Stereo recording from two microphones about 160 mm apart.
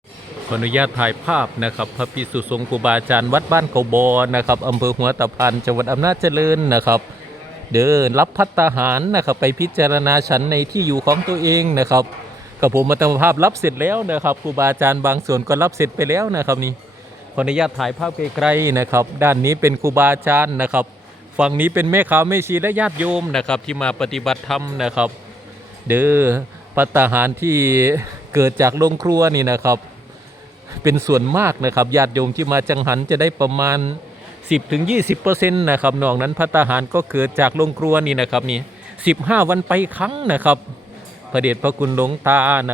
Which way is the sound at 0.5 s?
10° right (ahead or behind).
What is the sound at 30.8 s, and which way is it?
Speech, 20° right (ahead or behind).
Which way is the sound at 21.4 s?
10° right (ahead or behind).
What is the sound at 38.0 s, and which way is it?
A man's voice, centre (ahead or behind).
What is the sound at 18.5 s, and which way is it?
Speech, 15° right (ahead or behind).